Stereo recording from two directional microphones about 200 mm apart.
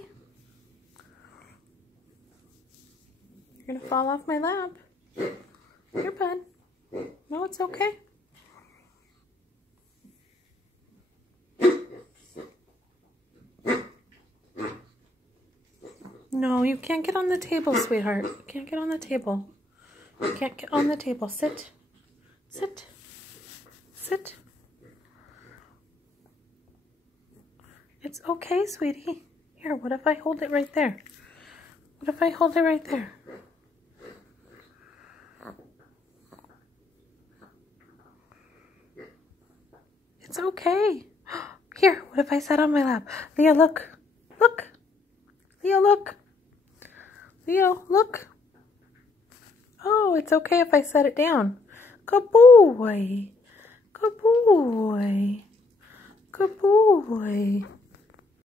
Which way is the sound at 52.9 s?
30° left (ahead or behind).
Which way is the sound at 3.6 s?
15° left (ahead or behind).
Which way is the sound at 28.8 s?
30° left (ahead or behind).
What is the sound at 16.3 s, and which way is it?
Speech, 10° right (ahead or behind).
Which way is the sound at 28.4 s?
30° left (ahead or behind).